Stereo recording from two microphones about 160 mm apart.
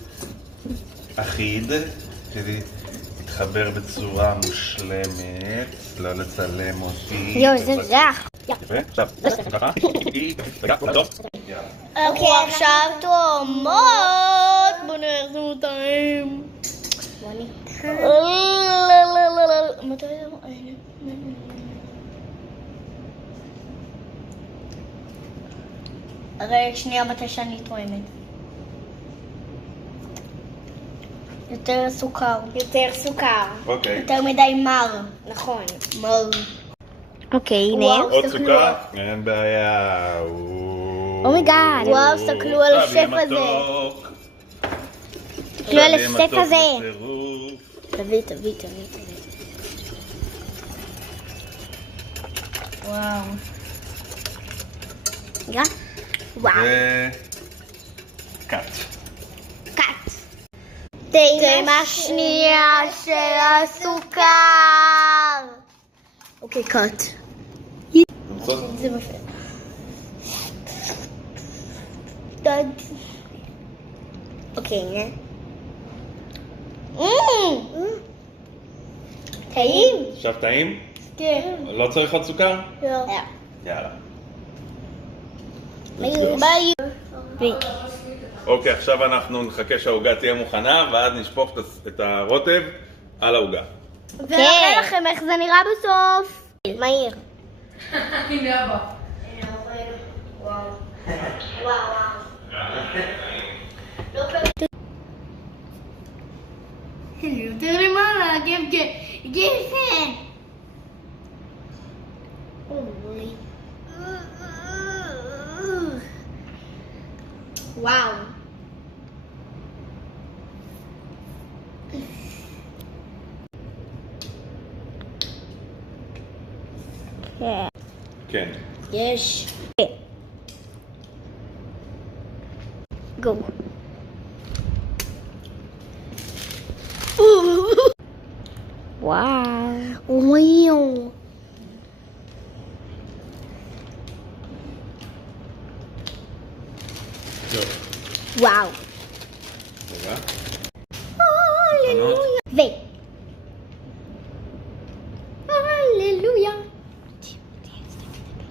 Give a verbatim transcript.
אחיד, שיתחבר בצורה מושלמת, לא לצלם אותי. יואו, זה זך. יפה, עכשיו, ככה, רגע, טוב. אוקיי, עכשיו תאומות. בוא נראה איך זה מותאים. מתי זה מותאים? הרי שנייה מתי שאני תואמת. יותר סוכר. יותר סוכר. אוקיי. יותר מדי מר. נכון. מר. אוקיי, הנה. עוד סוכר? אין בעיה. אומייגאד. וואו, סתכלו על השף הזה. סתכלו על השף הזה. תביא, תביא, תביא, תביא. וואו. רגע. וואו. וקאט. קאט. טעימה שנייה של הסוכר. אוקיי, קאט. זה מפעיל. אוקיי, הנה. טעים? עכשיו טעים? כן. לא צריך עוד סוכר? לא. יאללה. ביי. אוקיי, עכשיו אנחנו נחכה שהעוגה תהיה מוכנה, ואז נשפוך את הרוטב על העוגה. ונראה לכם איך זה נראה בסוף. מהיר. הנה אבא. וואו. וואו וואו. יותר למעלה, גפן. אוי. וואו. כן. יש. גו. וואו. וואו. וואו. רגע. הללויה. ו. הללויה.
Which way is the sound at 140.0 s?
30° left (ahead or behind).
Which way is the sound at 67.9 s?
25° left (ahead or behind).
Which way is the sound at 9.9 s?
55° left (ahead or behind).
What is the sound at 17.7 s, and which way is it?
Babbling, 15° left (ahead or behind).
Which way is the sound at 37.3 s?
5° left (ahead or behind).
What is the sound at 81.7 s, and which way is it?
Speech, 30° left (ahead or behind).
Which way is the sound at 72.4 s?
10° left (ahead or behind).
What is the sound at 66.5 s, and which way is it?
A child's voice, 15° left (ahead or behind).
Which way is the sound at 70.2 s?
10° left (ahead or behind).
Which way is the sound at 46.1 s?
10° right (ahead or behind).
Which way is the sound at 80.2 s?
30° left (ahead or behind).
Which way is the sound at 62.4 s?
25° right (ahead or behind).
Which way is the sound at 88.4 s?
15° left (ahead or behind).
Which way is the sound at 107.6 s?
20° left (ahead or behind).